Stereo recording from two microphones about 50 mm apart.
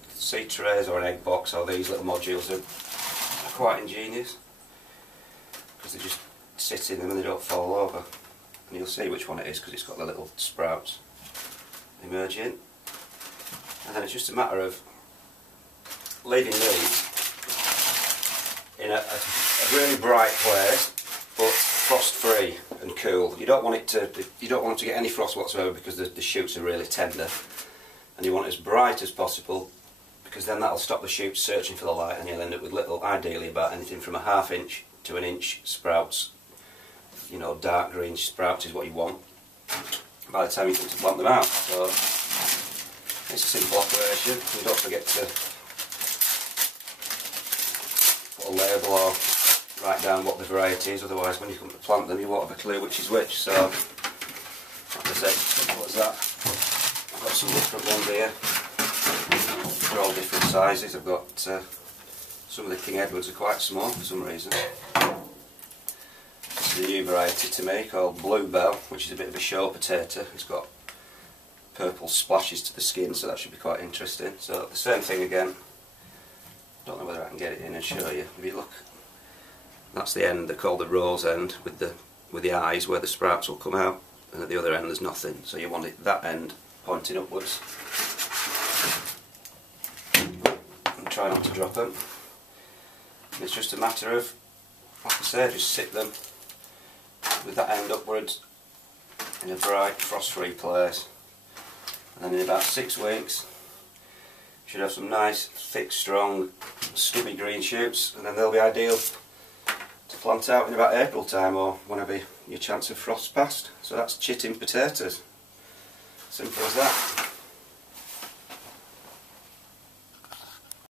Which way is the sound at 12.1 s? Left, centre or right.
Centre.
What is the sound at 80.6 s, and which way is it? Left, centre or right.
Speech, centre.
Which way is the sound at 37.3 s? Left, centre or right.
Centre.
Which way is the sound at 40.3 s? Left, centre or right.
Centre.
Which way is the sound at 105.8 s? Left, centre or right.
Centre.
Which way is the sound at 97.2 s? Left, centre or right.
Centre.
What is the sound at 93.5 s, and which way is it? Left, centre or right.
Speech, centre.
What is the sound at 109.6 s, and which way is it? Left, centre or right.
Drawer open or close, centre.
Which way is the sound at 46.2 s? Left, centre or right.
Centre.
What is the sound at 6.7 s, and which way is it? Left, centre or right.
Speech, centre.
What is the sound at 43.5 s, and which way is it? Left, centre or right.
Speech, centre.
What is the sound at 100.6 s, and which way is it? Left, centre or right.
Speech, right.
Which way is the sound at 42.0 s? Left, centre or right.
Centre.